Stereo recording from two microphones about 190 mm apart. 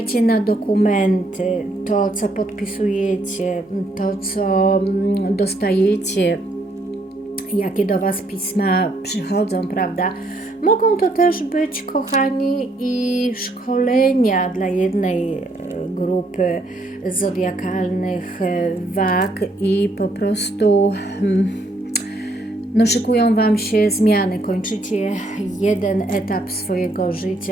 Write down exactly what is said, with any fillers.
na dokumenty, to co podpisujecie, to co dostajecie, jakie do Was pisma przychodzą, prawda? Mogą to też być, kochani, i szkolenia dla jednej grupy zodiakalnych wag i po prostu no, szykują Wam się zmiany, kończycie jeden etap swojego życia.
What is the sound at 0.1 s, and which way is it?
A woman's voice, 50° left (ahead or behind).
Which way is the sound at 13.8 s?
50° left (ahead or behind).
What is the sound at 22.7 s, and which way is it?
A woman's voice, 60° left (ahead or behind).